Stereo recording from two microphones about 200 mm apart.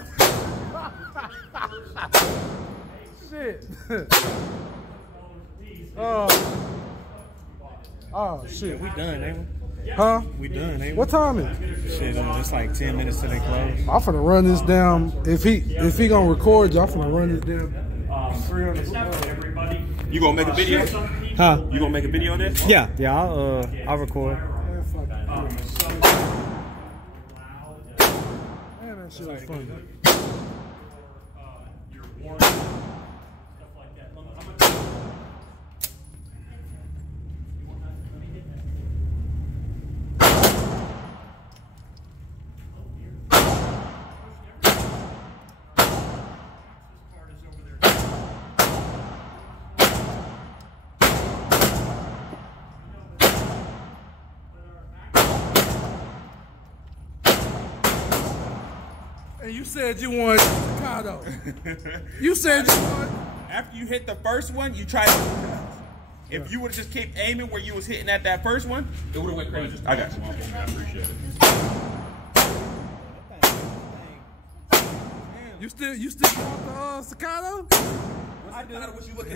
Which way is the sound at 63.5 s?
70° right (ahead or behind).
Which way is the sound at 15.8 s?
15° left (ahead or behind).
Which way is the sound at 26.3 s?
Centre (ahead or behind).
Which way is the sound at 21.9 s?
10° right (ahead or behind).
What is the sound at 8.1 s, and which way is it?
Speech, 10° right (ahead or behind).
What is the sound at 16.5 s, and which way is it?
Speech, 30° left (ahead or behind).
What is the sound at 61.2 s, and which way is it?
Speech, 65° right (ahead or behind).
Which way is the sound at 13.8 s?
10° left (ahead or behind).